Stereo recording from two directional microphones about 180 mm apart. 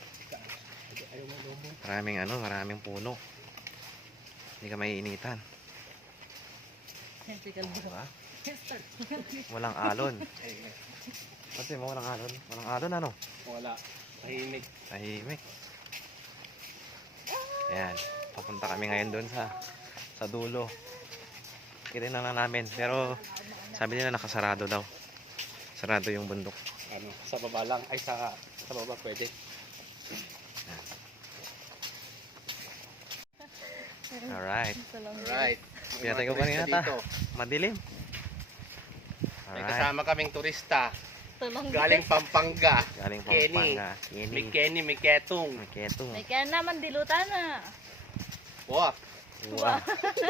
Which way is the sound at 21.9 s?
15° left (ahead or behind).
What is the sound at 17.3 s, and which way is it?
Livestock, 50° right (ahead or behind).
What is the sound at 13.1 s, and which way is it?
Speech, 25° right (ahead or behind).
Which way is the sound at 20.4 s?
15° left (ahead or behind).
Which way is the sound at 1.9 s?
Centre (ahead or behind).